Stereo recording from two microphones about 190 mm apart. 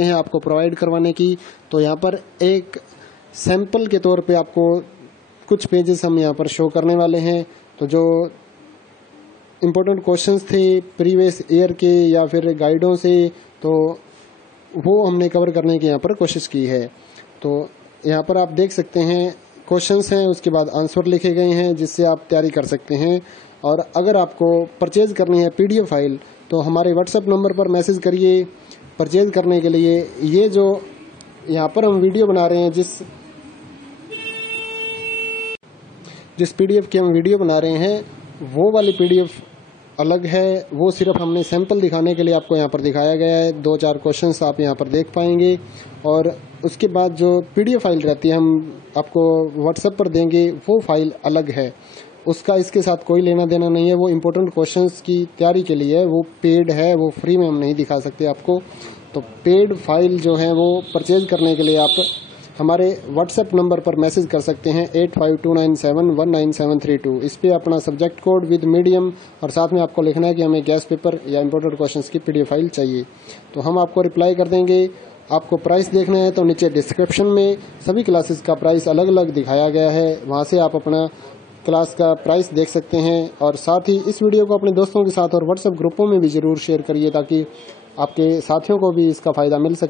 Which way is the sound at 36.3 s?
35° left (ahead or behind).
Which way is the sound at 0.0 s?
45° left (ahead or behind).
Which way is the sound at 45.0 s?
35° left (ahead or behind).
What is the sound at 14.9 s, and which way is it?
Speech, 40° left (ahead or behind).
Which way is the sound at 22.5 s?
45° left (ahead or behind).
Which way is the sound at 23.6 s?
30° left (ahead or behind).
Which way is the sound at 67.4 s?
30° left (ahead or behind).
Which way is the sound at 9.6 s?
40° left (ahead or behind).